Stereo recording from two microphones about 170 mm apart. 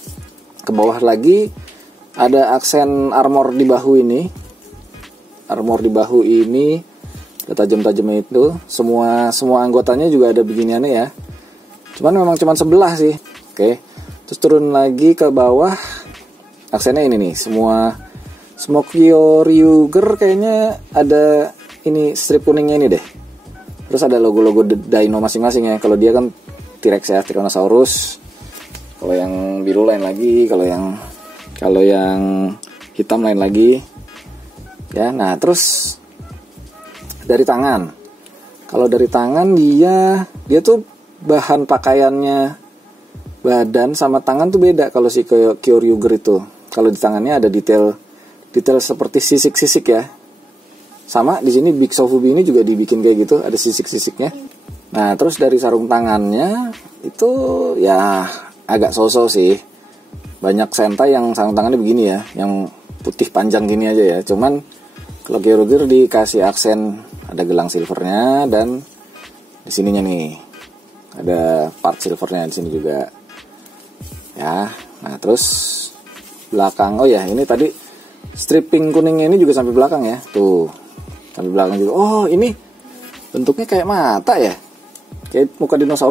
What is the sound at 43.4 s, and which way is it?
Speech, 15° right (ahead or behind).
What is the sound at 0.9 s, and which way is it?
Speech, 20° right (ahead or behind).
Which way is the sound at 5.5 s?
15° right (ahead or behind).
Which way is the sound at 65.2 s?
15° right (ahead or behind).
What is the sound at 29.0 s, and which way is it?
Speech, 5° right (ahead or behind).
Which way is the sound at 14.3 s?
20° right (ahead or behind).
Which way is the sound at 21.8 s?
15° right (ahead or behind).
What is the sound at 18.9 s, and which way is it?
Speech, 15° right (ahead or behind).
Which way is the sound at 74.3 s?
15° right (ahead or behind).